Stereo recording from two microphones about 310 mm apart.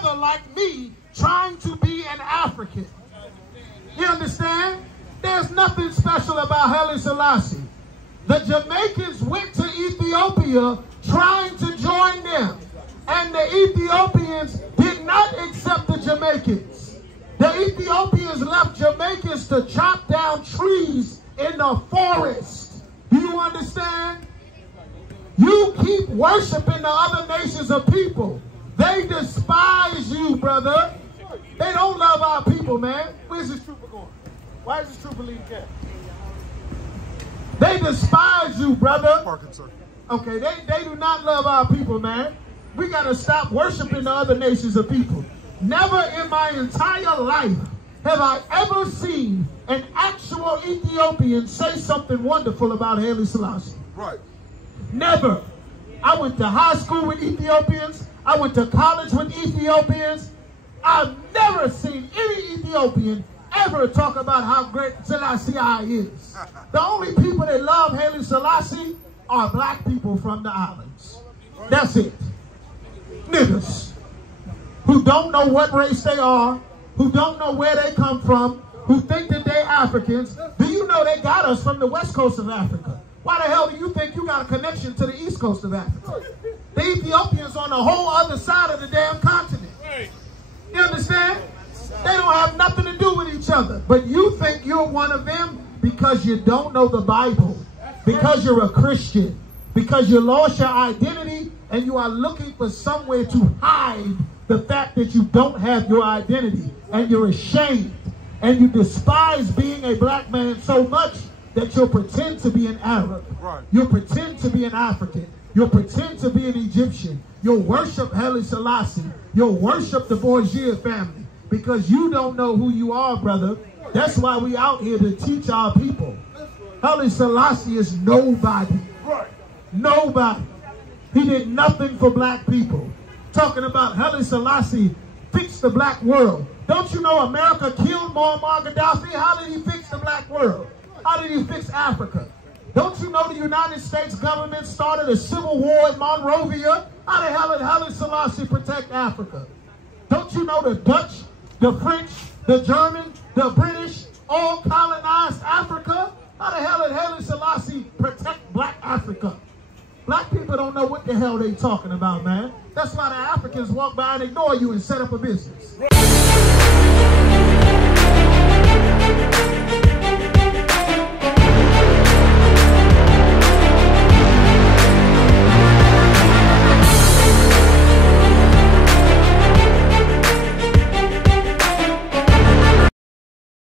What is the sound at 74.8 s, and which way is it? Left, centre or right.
A man's voice, centre.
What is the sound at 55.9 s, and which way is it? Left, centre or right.
A man's voice, centre.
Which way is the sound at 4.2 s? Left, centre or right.
Centre.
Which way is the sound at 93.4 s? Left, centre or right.
Centre.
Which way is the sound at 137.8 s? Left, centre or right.
Centre.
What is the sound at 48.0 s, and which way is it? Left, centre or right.
A man's voice, centre.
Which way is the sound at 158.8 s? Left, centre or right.
Centre.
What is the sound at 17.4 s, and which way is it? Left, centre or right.
Speech, centre.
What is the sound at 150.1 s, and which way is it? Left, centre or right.
Speech, centre.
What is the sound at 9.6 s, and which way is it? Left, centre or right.
A man's voice, centre.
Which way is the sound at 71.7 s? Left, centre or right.
Centre.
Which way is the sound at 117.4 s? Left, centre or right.
Centre.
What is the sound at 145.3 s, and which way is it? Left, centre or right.
A man's voice, centre.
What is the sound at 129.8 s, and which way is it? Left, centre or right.
A man's voice, centre.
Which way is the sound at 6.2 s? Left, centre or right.
Centre.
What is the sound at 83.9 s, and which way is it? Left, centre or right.
A man's voice, centre.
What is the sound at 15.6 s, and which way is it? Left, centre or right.
Speech, centre.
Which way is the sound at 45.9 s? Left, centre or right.
Centre.